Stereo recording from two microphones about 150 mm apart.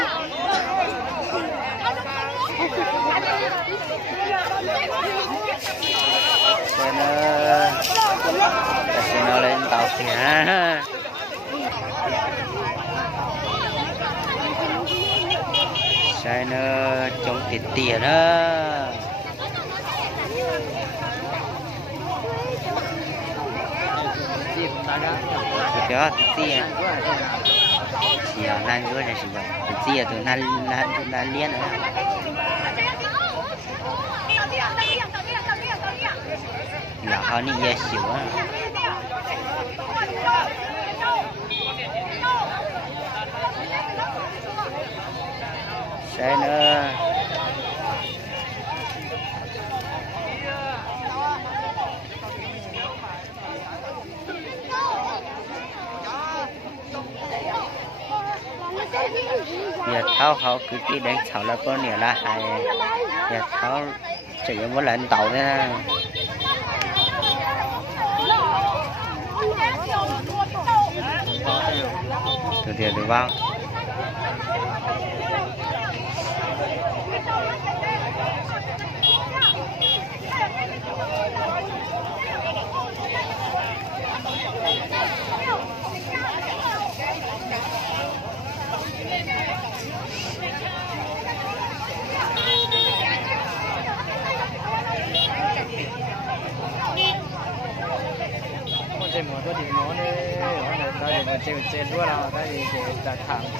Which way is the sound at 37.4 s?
15° right (ahead or behind).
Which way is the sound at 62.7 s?
25° right (ahead or behind).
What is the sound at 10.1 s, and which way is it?
Speech, centre (ahead or behind).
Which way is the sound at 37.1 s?
15° right (ahead or behind).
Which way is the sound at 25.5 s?
10° right (ahead or behind).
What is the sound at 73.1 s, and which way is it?
Speech, centre (ahead or behind).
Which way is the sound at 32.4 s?
15° right (ahead or behind).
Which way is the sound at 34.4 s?
15° right (ahead or behind).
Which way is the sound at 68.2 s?
40° right (ahead or behind).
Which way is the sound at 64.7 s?
5° right (ahead or behind).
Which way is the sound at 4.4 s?
10° right (ahead or behind).